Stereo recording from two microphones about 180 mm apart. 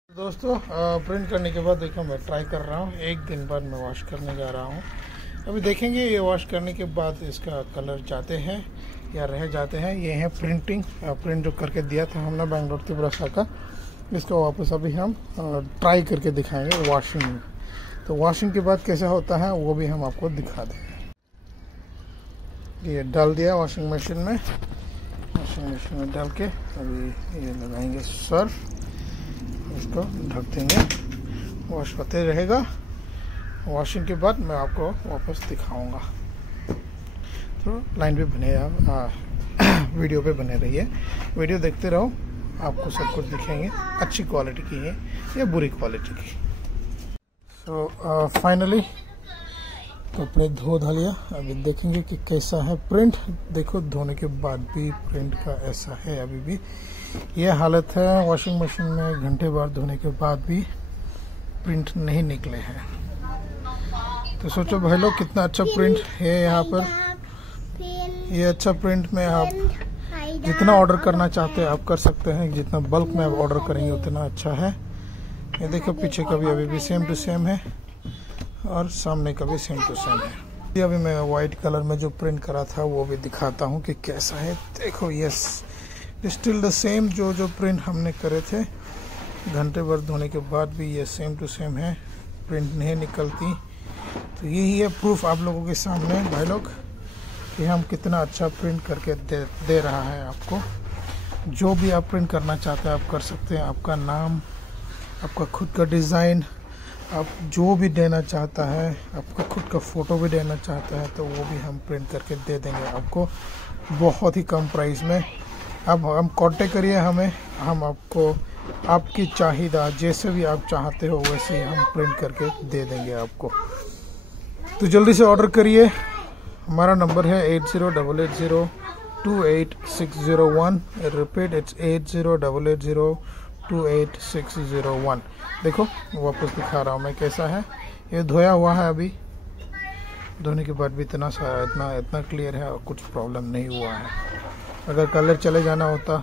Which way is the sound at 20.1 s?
10° right (ahead or behind).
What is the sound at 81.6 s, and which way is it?
Speech, 15° right (ahead or behind).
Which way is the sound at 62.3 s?
5° right (ahead or behind).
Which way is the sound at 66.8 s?
35° left (ahead or behind).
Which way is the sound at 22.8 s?
10° right (ahead or behind).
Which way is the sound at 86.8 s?
5° left (ahead or behind).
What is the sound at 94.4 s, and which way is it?
Speech, centre (ahead or behind).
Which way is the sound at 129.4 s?
Centre (ahead or behind).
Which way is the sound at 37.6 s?
Centre (ahead or behind).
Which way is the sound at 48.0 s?
15° right (ahead or behind).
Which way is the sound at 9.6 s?
35° right (ahead or behind).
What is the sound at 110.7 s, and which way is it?
A child's voice, 5° right (ahead or behind).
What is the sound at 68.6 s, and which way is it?
A child's voice, centre (ahead or behind).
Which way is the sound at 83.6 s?
5° left (ahead or behind).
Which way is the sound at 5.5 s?
40° right (ahead or behind).